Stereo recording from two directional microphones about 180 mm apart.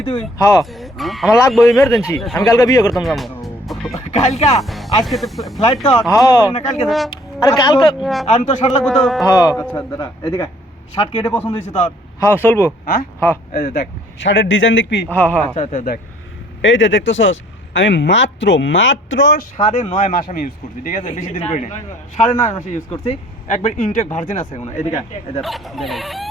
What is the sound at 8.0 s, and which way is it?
Speech, centre (ahead or behind).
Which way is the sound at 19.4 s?
40° left (ahead or behind).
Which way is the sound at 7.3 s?
20° left (ahead or behind).